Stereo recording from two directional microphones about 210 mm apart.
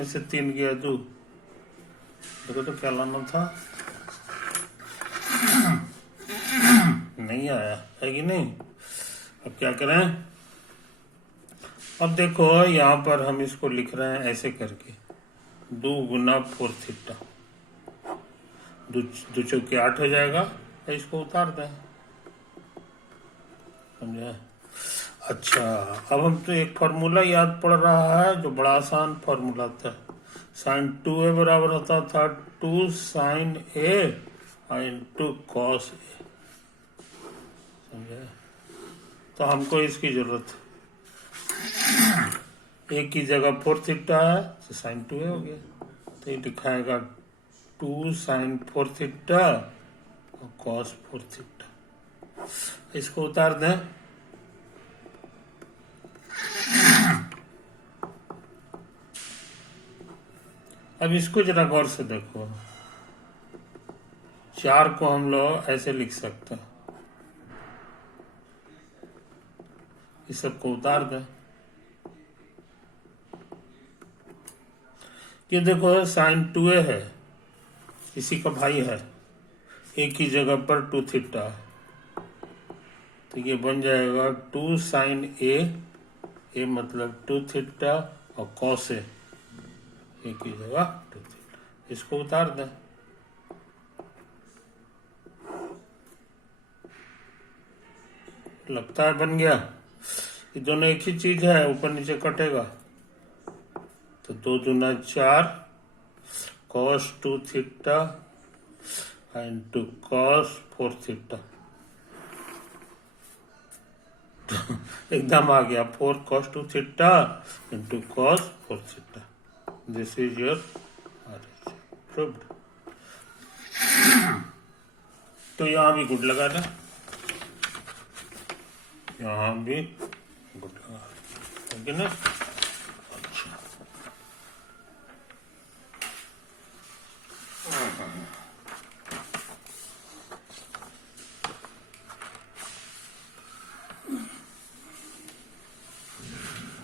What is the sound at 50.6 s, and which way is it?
Speech, 20° left (ahead or behind).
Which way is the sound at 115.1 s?
20° left (ahead or behind).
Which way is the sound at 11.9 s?
20° left (ahead or behind).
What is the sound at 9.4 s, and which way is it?
Speech, 30° left (ahead or behind).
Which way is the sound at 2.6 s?
20° left (ahead or behind).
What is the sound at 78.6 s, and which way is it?
Speech, 15° left (ahead or behind).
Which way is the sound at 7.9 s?
25° left (ahead or behind).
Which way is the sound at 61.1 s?
20° left (ahead or behind).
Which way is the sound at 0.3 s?
25° left (ahead or behind).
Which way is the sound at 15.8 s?
15° left (ahead or behind).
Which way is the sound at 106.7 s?
20° left (ahead or behind).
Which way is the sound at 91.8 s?
20° left (ahead or behind).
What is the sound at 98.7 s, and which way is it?
Speech, 20° left (ahead or behind).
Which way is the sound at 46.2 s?
20° left (ahead or behind).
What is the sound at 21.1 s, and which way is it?
Speech, 20° left (ahead or behind).